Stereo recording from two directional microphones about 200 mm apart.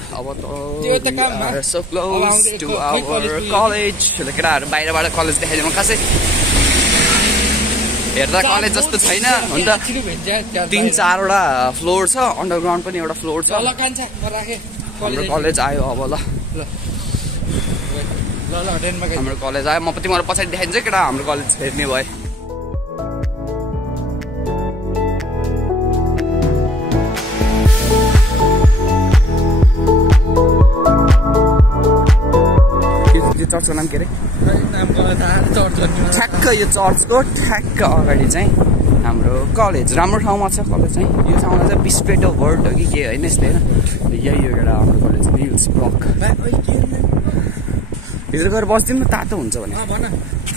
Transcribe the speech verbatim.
अब त so close to our college. Look at that. बाहिरबाट कलेज देखाइदिनु खासै हेर्दा कलेज जस्तो छैन हुन्छ तीन चारवटा फ्लोर छ अन्डरग्राउन्ड पनि एउटा फ्लोर छ ल कान्छ म राखे हाम्रो कलेज आयो अब ल ल ल डेनमा गए हाम्रो कलेज आयो म तिमीहरु पछाडी देखाइदिन्छु केटा हाम्रो कलेज हेर्ने भए चर्चको नाम के रे ठ्याक्क यो चर्चको ठ्याक्क अगाडि चाहिँ हाम्रो कलेज राम्रो ठाउँमा छ कलेज चाहिँ यो ठाउँमा चाहिँ बिस्पेटो वर्ल्ड हो कि के होइन यस्तै होइन यही हो एउटा हाम्रो कलेज निल्स ब्लक भित्र गएर बस्दिउँ न तातो हुन्छ भने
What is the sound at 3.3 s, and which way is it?
Speech, 5° right (ahead or behind).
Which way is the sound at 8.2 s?
Centre (ahead or behind).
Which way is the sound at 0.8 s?
40° right (ahead or behind).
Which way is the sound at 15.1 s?
Centre (ahead or behind).